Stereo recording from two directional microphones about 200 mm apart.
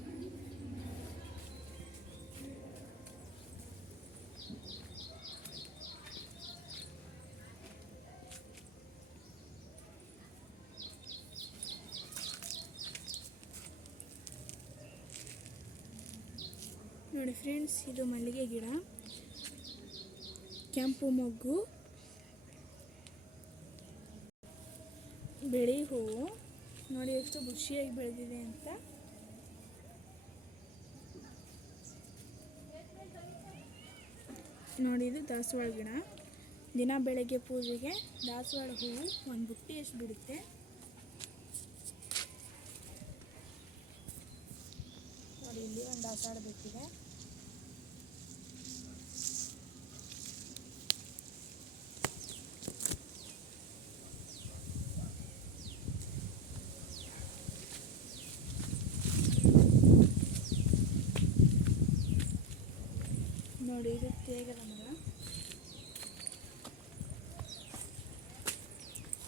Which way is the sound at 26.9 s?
20° left (ahead or behind).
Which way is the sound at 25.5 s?
30° left (ahead or behind).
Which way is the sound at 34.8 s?
50° left (ahead or behind).